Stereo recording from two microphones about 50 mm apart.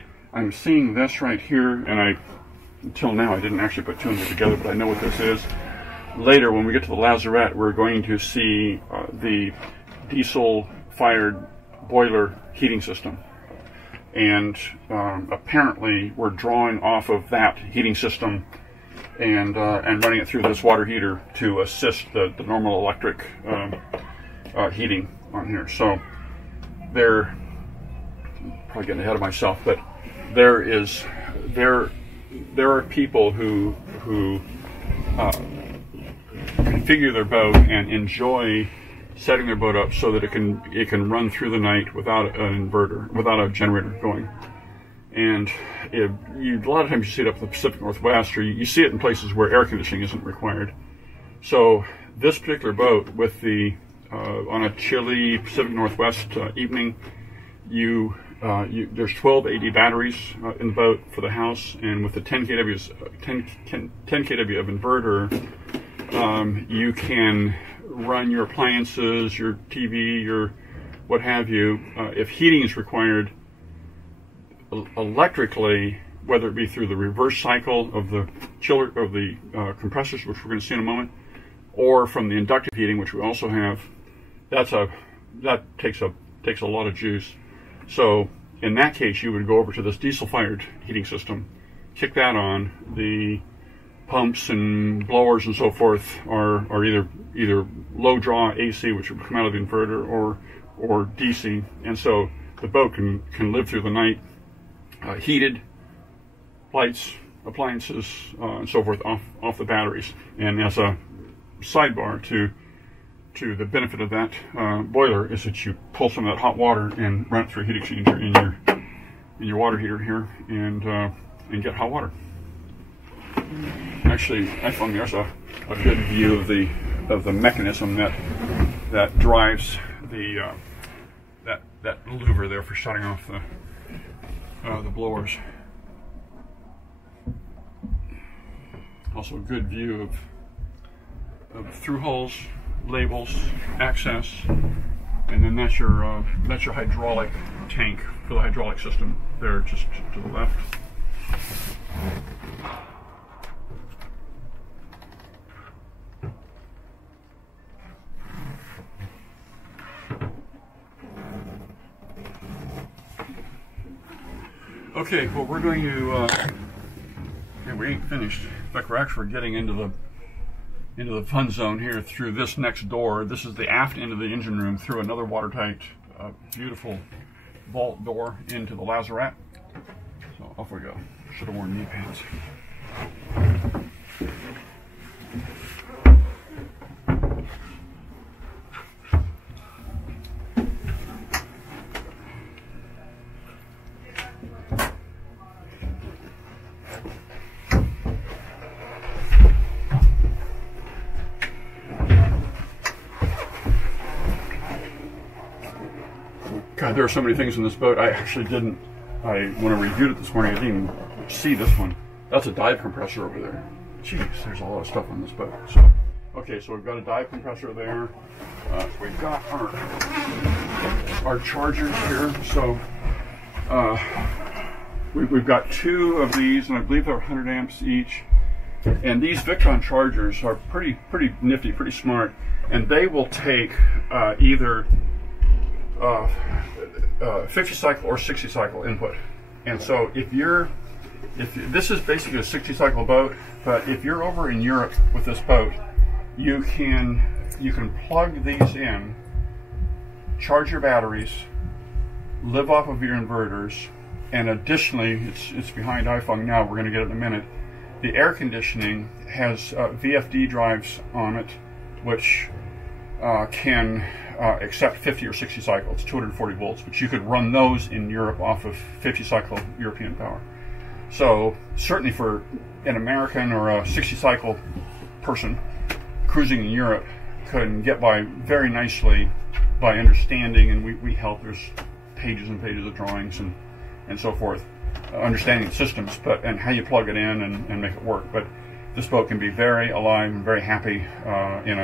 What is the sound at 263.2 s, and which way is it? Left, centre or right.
Speech, centre.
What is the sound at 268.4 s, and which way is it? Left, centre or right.
Speech, right.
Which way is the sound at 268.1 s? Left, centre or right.
Centre.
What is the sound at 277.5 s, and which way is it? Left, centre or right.
A man's voice, right.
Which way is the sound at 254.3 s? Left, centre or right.
Right.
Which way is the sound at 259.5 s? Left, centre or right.
Centre.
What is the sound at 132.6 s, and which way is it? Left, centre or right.
Speech, left.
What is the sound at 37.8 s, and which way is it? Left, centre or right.
Speech, right.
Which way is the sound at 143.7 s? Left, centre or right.
Centre.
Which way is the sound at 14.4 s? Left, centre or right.
Centre.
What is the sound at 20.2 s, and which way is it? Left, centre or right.
Speech, left.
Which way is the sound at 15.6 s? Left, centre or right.
Right.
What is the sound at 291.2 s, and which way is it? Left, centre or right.
Mantra, centre.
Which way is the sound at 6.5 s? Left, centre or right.
Left.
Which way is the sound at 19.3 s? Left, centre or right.
Right.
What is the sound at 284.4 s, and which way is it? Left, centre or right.
Speech, right.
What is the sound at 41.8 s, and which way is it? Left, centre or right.
A man's voice, centre.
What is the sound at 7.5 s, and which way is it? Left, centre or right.
Speech, centre.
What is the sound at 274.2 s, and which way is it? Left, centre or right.
A man's voice, right.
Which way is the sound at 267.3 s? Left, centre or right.
Right.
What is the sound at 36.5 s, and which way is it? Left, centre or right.
Drawer open or close, right.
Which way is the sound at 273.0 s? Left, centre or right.
Right.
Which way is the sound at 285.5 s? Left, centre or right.
Right.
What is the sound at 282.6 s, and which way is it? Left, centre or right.
Speech, right.